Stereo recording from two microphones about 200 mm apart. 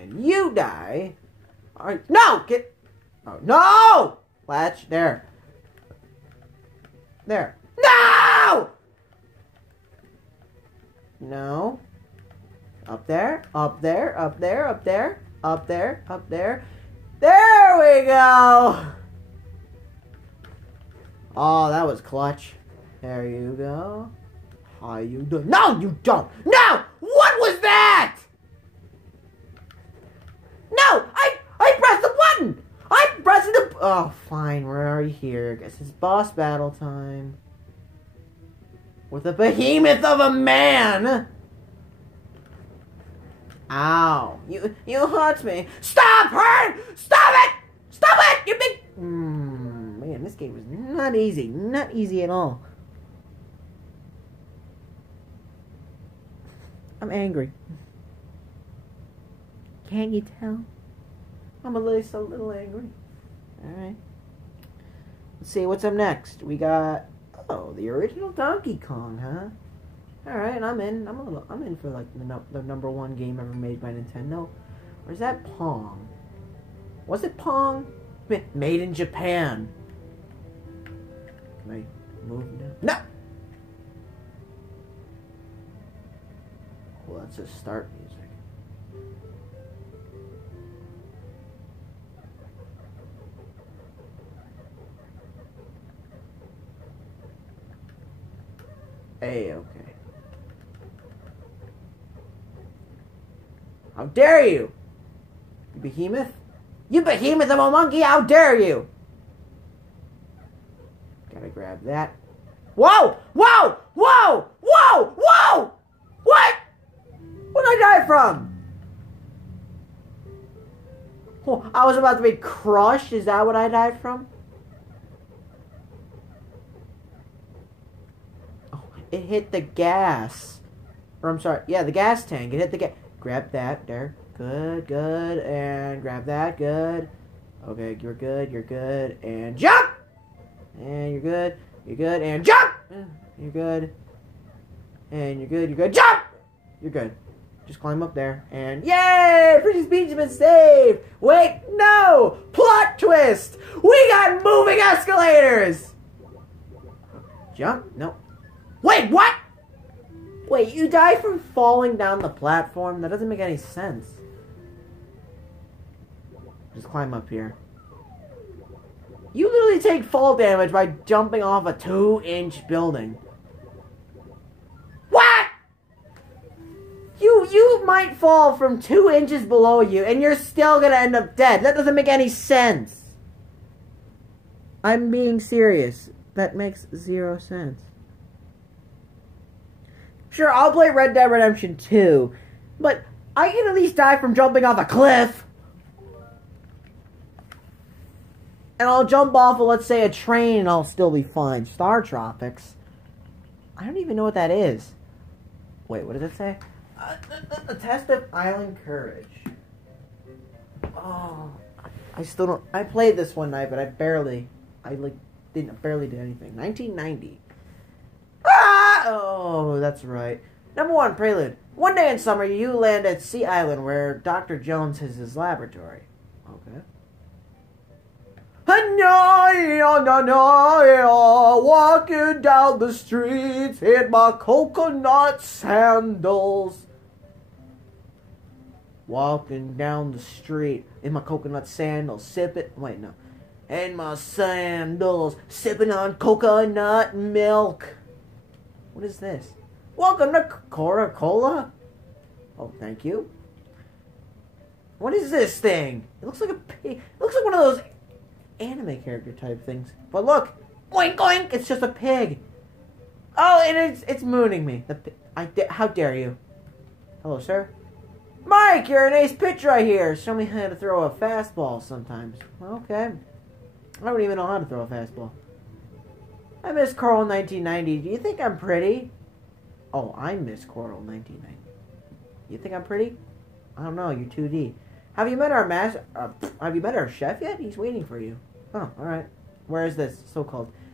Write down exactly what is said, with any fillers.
and you die. All right, no, get, oh, no! Latch, there. There. No! No. Up there, up there, up there, up there, up there, up there. There we go! Oh, that was clutch. There you go. How you doing? No, you don't! No! What was that? No! I I pressed the button! I'm pressing the... Oh, fine, we're already here. Guess it's boss battle time. With a behemoth of a man! Ow. You, you hurt me. Stop her! Stop it! Stop it! You big... Mm, man, this game was not easy. Not easy at all. I'm angry. Can't you tell? I'm a little, a little angry. Alright. Let's see, what's up next? We got... Oh, the original Donkey Kong, huh? Alright, I'm in. I'm a little, I'm in for like the, no, the number one game ever made by Nintendo. Or is that Pong? Was it Pong? Made in Japan. Can I move now? No! Well, that's just start music. Hey, okay. How dare you? You behemoth? You behemoth of a monkey, how dare you? Gotta grab that. Whoa! Whoa! Whoa! Whoa! Whoa! What? What did I die from? Oh, I was about to be crushed. Is that what I died from? Oh, it hit the gas. Or I'm sorry. Yeah, the gas tank. It hit the gas. Grab that. There. Good, good. And grab that. Good. Okay, you're good. You're good. And jump! And you're good. You're good. And jump! You're good. And you're good. You're good. Jump! You're good. Just climb up there. And yay! Princess Peach has been saved! Wait, no! Plot twist! We got moving escalators! Jump? No. Wait, what? Wait, you die from falling down the platform? That doesn't make any sense. Just climb up here. You literally take fall damage by jumping off a two-inch building. What? You you might fall from two inches below you, and you're still gonna end up dead. That doesn't make any sense. I'm being serious. That makes zero sense. Sure, I'll play Red Dead Redemption two, but I can at least die from jumping off a cliff. And I'll jump off of, let's say, a train, and I'll still be fine. Star Tropics. I don't even know what that is. Wait, what does it say? Uh, a, a test of island courage. Oh, I still don't... I played this one night, but I barely... I, like, didn't... barely did anything. nineteen ninety. Ah! Oh, that's right. Number one, Prelude. One day in summer, you land at Sea Island, where Doctor Jones has his laboratory. Okay. Walking down the streets, hit my coconut sandals. Walking down the street in my coconut sandals, sipping. Wait, no. In my sandals, sipping on coconut milk. What is this? Welcome to Coca-Cola. Oh, thank you. What is this thing? It looks like a. It looks like one of those anime character type things. But look, oink oink, it's just a pig. Oh, and it's it's mooning me. The I how dare you? Hello, sir. Mike, you're an ace pitcher right here. Show me how to throw a fastball sometimes. Okay. I don't even know how to throw a fastball. I miss Coral nineteen ninety. Do you think I'm pretty? Oh, I miss Coral nineteen ninety. You think I'm pretty? I don't know. You're two D. Have you met our master? Uh, have you met our chef yet? He's waiting for you. Oh, all right. Where is this so-called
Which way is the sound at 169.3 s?
5° left (ahead or behind).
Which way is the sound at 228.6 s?
Centre (ahead or behind).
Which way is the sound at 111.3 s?
5° left (ahead or behind).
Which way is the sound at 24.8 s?
Centre (ahead or behind).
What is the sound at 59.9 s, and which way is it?
A woman's voice, 5° right (ahead or behind).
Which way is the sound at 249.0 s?
Centre (ahead or behind).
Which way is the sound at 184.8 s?
10° right (ahead or behind).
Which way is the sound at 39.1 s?
5° left (ahead or behind).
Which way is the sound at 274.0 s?
5° right (ahead or behind).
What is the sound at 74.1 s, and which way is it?
A woman's voice, 5° left (ahead or behind).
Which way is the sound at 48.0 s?
Centre (ahead or behind).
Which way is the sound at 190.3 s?
5° right (ahead or behind).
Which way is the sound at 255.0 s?
Centre (ahead or behind).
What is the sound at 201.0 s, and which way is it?
A woman's voice, 15° right (ahead or behind).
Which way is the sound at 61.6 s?
5° left (ahead or behind).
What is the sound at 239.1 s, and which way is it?
Speech, centre (ahead or behind).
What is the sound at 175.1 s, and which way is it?
Quack, 5° left (ahead or behind).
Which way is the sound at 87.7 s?
5° left (ahead or behind).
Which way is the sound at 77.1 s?
5° left (ahead or behind).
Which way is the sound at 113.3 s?
5° left (ahead or behind).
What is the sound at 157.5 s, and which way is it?
Speech, centre (ahead or behind).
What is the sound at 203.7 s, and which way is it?
Speech, centre (ahead or behind).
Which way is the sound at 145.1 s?
Centre (ahead or behind).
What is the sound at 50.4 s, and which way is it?
Speech, centre (ahead or behind).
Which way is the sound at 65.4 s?
5° right (ahead or behind).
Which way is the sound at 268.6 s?
5° right (ahead or behind).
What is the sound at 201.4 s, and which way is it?
Speech, 15° right (ahead or behind).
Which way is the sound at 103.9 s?
Centre (ahead or behind).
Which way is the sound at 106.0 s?
5° left (ahead or behind).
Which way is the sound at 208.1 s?
25° left (ahead or behind).